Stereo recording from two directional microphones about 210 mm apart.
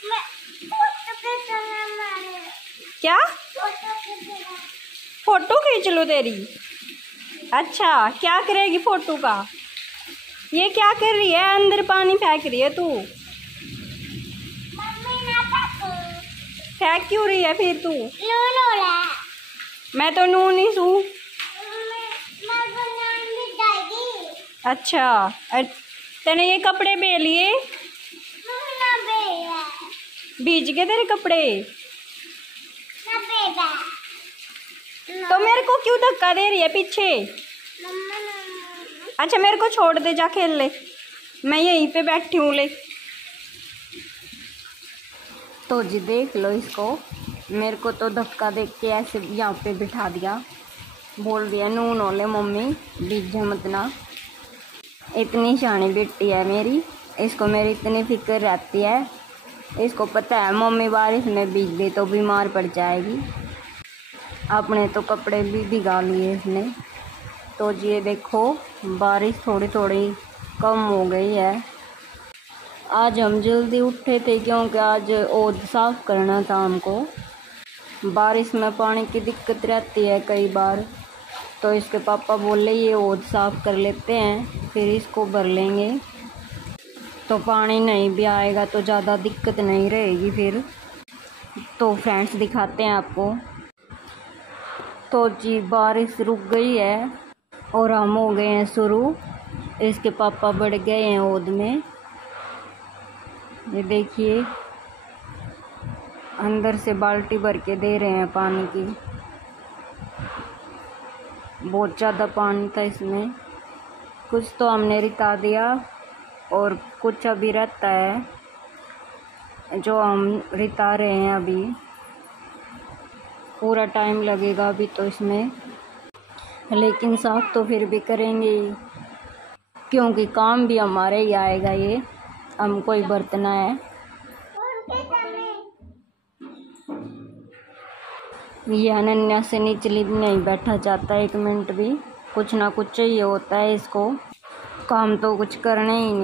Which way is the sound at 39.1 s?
5° left (ahead or behind).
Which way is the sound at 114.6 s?
20° right (ahead or behind).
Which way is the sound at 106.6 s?
20° right (ahead or behind).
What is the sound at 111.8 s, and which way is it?
Speech, 15° right (ahead or behind).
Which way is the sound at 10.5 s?
5° left (ahead or behind).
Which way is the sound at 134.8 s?
45° right (ahead or behind).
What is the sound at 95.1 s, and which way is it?
Speech, 20° right (ahead or behind).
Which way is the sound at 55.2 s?
20° right (ahead or behind).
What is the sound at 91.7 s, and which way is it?
Speech, 25° right (ahead or behind).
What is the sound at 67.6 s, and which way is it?
Speech, 5° right (ahead or behind).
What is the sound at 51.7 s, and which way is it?
Speech, 5° right (ahead or behind).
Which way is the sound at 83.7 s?
25° right (ahead or behind).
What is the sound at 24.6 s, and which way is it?
Speech, 5° left (ahead or behind).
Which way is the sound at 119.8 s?
20° right (ahead or behind).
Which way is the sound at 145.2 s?
15° right (ahead or behind).